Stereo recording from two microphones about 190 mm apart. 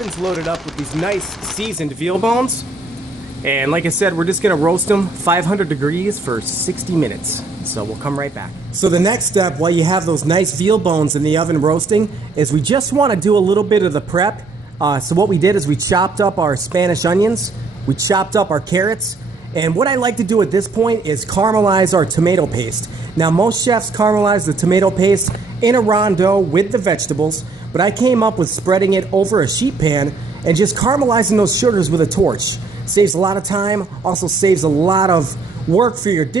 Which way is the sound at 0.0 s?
Centre (ahead or behind).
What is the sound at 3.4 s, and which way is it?
Speech, 10° right (ahead or behind).